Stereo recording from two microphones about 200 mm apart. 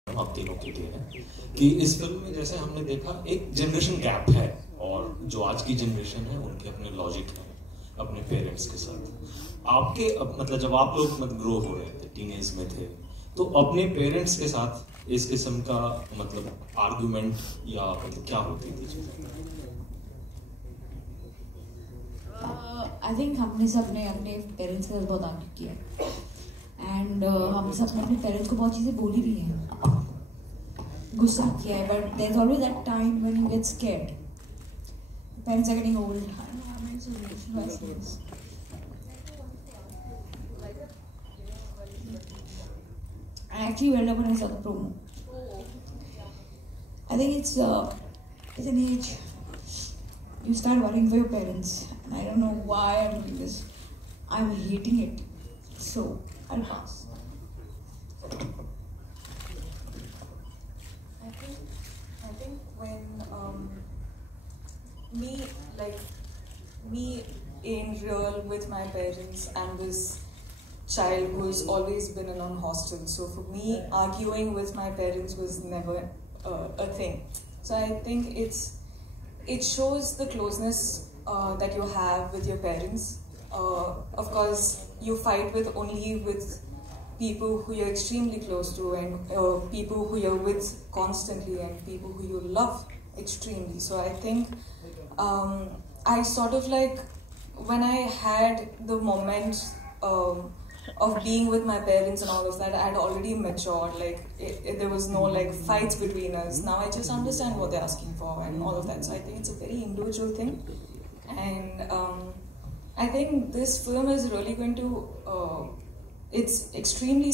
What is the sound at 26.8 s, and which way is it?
A woman's voice, 30° right (ahead or behind).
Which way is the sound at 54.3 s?
30° right (ahead or behind).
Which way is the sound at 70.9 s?
30° right (ahead or behind).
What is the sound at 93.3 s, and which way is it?
Speech, 30° right (ahead or behind).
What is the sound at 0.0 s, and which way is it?
A man's voice, 35° right (ahead or behind).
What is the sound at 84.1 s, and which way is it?
Speech, 30° right (ahead or behind).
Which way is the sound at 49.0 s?
30° right (ahead or behind).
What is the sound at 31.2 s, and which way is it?
A woman's voice, 30° right (ahead or behind).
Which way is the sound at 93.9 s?
30° right (ahead or behind).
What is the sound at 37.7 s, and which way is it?
A woman's voice, 30° right (ahead or behind).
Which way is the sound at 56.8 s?
30° right (ahead or behind).